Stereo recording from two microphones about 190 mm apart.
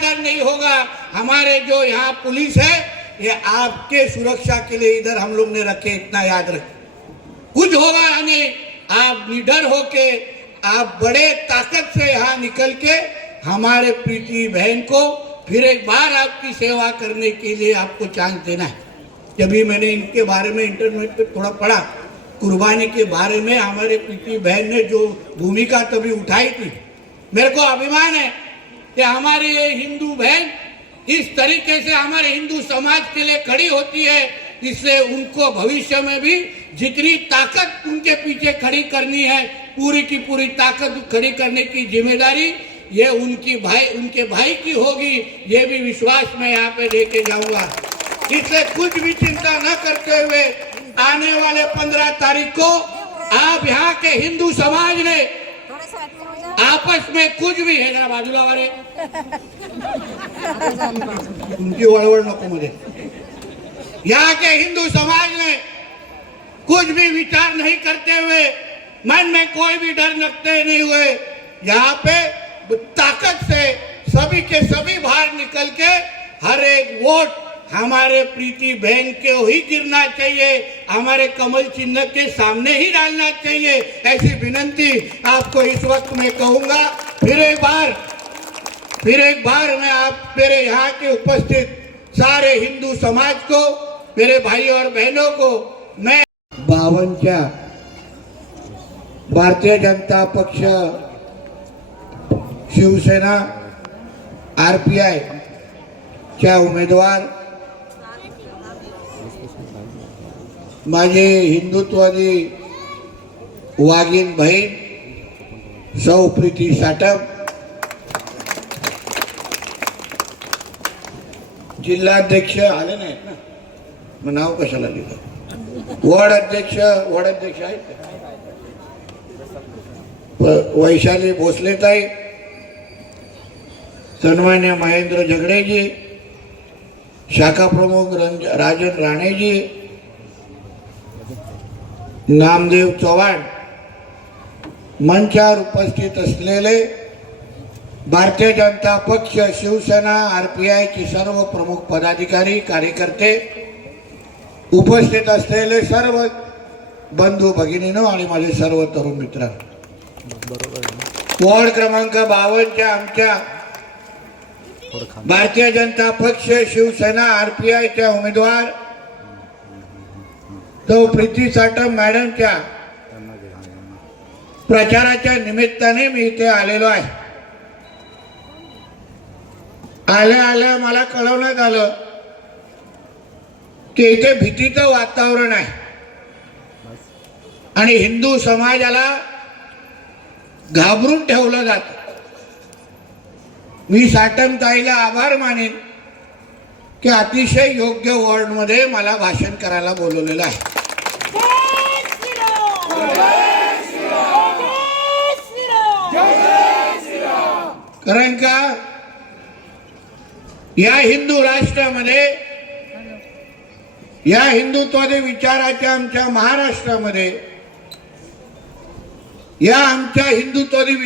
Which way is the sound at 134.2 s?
60° right (ahead or behind).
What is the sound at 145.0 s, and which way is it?
A man's voice, 60° right (ahead or behind).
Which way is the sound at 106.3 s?
60° right (ahead or behind).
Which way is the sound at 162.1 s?
60° right (ahead or behind).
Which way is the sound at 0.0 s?
60° right (ahead or behind).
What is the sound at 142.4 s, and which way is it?
A man's voice, 60° right (ahead or behind).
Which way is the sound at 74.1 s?
60° right (ahead or behind).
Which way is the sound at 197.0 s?
60° right (ahead or behind).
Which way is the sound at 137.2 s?
60° right (ahead or behind).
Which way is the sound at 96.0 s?
60° right (ahead or behind).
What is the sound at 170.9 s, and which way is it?
Speech, 55° right (ahead or behind).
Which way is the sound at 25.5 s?
60° right (ahead or behind).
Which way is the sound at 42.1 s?
60° right (ahead or behind).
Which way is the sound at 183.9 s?
55° right (ahead or behind).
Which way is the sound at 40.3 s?
60° right (ahead or behind).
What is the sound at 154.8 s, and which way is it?
Speech, 55° right (ahead or behind).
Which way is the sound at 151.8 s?
60° right (ahead or behind).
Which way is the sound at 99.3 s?
60° right (ahead or behind).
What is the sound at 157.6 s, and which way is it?
Speech, 60° right (ahead or behind).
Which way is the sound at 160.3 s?
60° left (ahead or behind).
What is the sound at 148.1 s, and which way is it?
A man's voice, 60° right (ahead or behind).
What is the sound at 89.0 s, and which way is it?
A man's voice, 60° right (ahead or behind).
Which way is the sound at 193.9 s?
60° right (ahead or behind).